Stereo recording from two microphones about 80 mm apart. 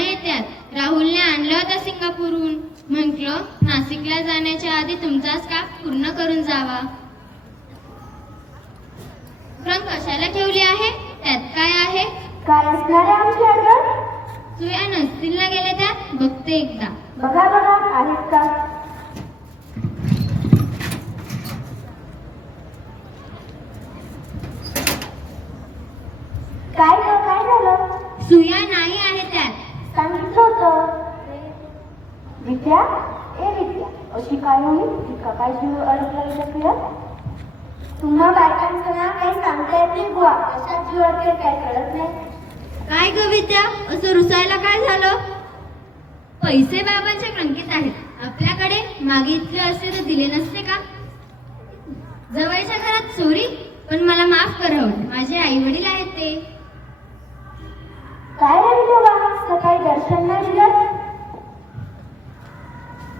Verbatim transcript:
येतात. राहुलने आणलं होतं सिंगापूरहून. म्हटलं नाशिकला जाण्याच्या आधी तुमचा स्कार्फ पूर्ण करून जावा. फ्रॉक कशाला ठेवली आहे? त्यात काय आहे? काय असणार आहे आमची अडचण? सुया नसतील ना गेले त्यात? बघते एकदा. बघा बघा आहेत का? काय काय झालं? सुया नाही आहे त्यात. सांगितलं होतं. विद्या ए विद्या अशी काय होईल? इतका काय जीव अडकला तुझ्या? तुम्हा बायकांचं ना काही सांगता येत नाही बुवा. कशात जीव अडकेल काय कळत नाही. काय ग विद्या असं रुसायला काय झालं? पैसे बाबांच्या कंकीत आहेत. आपल्याकडे मागितले असते तर दिले नसते का? जवळच्या घरात चोरी? पण मला माफ करावं, माझे आई वडील आहेत ते. काय रे बाबा सकाळी दर्शन नाही दिलं?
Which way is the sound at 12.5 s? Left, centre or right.
Centre.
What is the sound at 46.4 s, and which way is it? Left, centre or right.
A woman's voice, centre.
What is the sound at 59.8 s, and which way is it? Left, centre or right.
A woman's voice, centre.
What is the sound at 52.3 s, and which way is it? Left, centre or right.
A woman's voice, left.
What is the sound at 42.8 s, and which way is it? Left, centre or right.
A woman's voice, left.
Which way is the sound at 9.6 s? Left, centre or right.
Centre.